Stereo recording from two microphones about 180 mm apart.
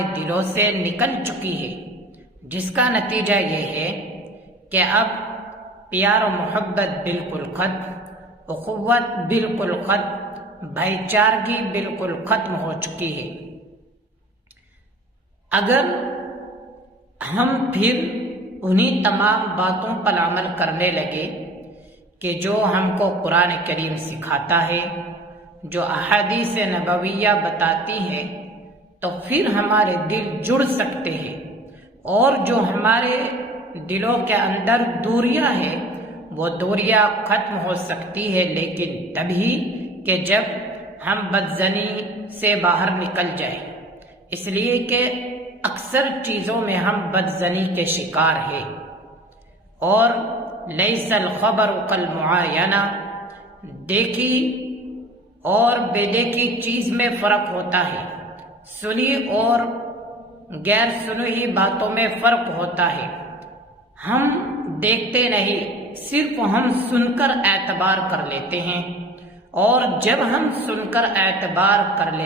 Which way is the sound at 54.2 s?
10° right (ahead or behind).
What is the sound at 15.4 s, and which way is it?
A woman's voice, 10° right (ahead or behind).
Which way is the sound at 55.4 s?
10° right (ahead or behind).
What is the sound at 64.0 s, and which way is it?
A woman's voice, 10° right (ahead or behind).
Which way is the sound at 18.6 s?
10° right (ahead or behind).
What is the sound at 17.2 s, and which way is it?
A man's voice, 10° right (ahead or behind).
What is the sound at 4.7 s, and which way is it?
A man's voice, 10° right (ahead or behind).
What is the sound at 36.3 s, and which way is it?
A woman's voice, 10° right (ahead or behind).